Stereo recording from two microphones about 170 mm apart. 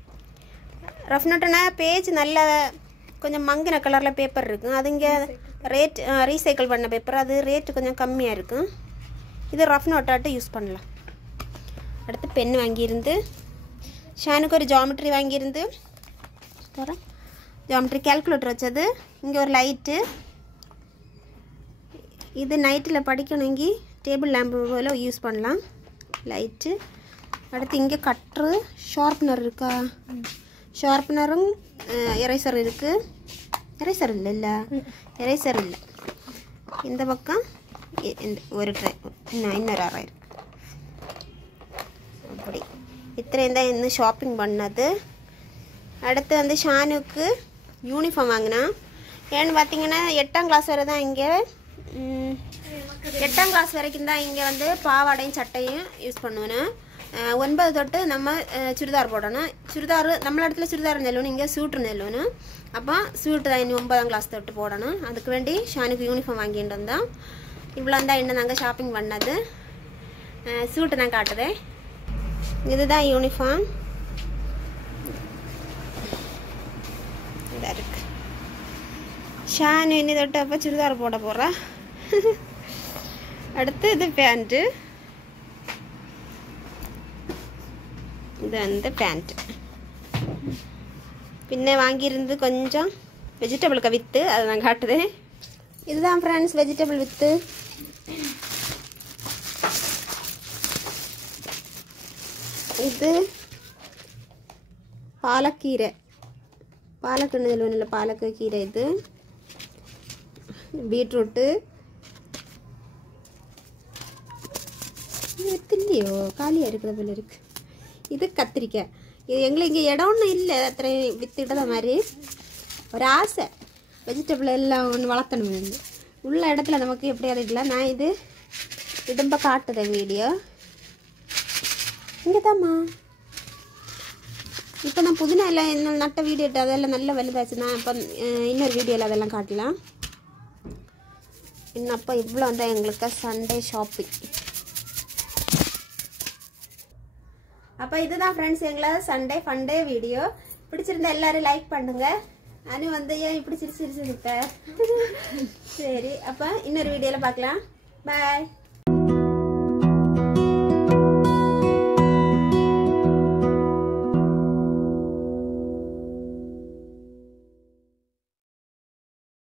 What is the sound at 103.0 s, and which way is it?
A child's voice, 5° right (ahead or behind).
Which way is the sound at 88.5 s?
5° right (ahead or behind).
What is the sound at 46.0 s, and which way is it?
A woman's voice, 5° right (ahead or behind).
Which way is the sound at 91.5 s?
10° right (ahead or behind).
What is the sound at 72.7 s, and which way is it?
A woman's voice, 10° right (ahead or behind).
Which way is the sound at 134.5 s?
15° right (ahead or behind).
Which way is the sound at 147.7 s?
15° right (ahead or behind).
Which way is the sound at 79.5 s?
5° right (ahead or behind).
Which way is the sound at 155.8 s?
15° right (ahead or behind).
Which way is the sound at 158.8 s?
Centre (ahead or behind).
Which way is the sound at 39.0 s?
10° left (ahead or behind).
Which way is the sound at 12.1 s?
Centre (ahead or behind).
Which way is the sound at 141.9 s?
5° right (ahead or behind).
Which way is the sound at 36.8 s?
5° right (ahead or behind).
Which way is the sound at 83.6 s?
5° right (ahead or behind).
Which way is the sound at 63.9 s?
5° right (ahead or behind).